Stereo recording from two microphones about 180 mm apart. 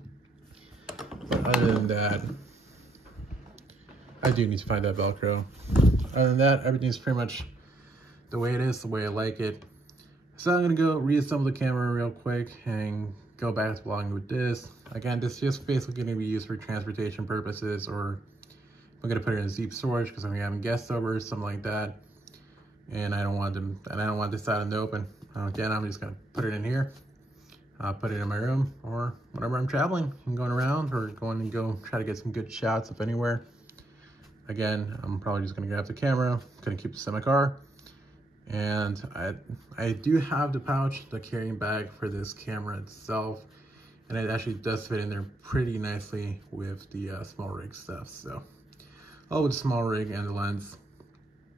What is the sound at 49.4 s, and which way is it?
Speech, 5° left (ahead or behind).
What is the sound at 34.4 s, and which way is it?
Speech, 15° right (ahead or behind).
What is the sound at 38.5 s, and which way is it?
Speech, 20° right (ahead or behind).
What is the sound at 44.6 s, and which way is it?
Speech, 20° right (ahead or behind).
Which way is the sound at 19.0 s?
15° right (ahead or behind).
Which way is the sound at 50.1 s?
20° right (ahead or behind).